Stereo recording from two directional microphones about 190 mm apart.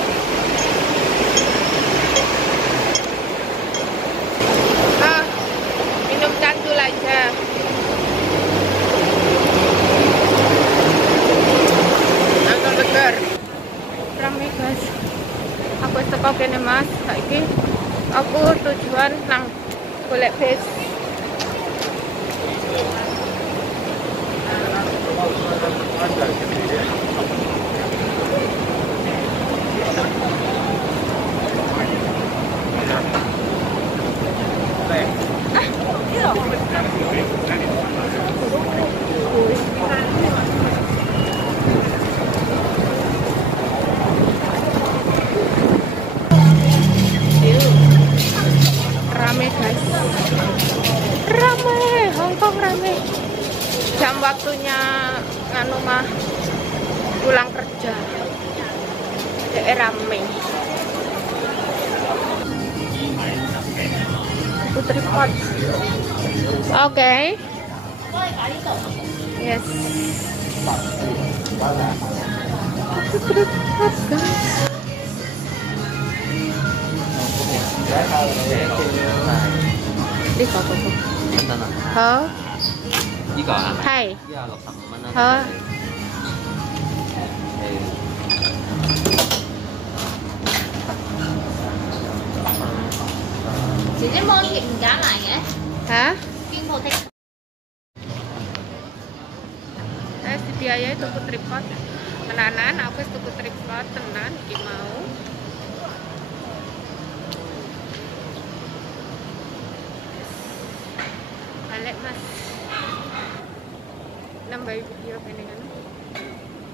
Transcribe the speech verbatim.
Ah, minum candul aja. Candul segar. Rame guys. Aku teko kene Mas. Saiki aku tujuan nang golek bis. Rame guys, rame, Hongkong rame. Jam waktunya nganu mah pulang kerja, jadi rame. Putri pot, oke, okay. Yes. Putri pot guys.呢個嗰個真啊！好，呢個啊，係，呢個六十五蚊啦。好。姐姐摩鐵唔揀埋嘅？嚇？邊部的？Eh si biaya tuku tripod. Tenanan, aku tuku tripod tenan iki mau. Balik Mas. Nambah video ini kan.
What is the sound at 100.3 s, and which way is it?
Music, centre (ahead or behind).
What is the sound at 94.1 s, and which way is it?
A woman's voice, 45° left (ahead or behind).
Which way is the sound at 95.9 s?
5° left (ahead or behind).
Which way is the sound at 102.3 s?
Centre (ahead or behind).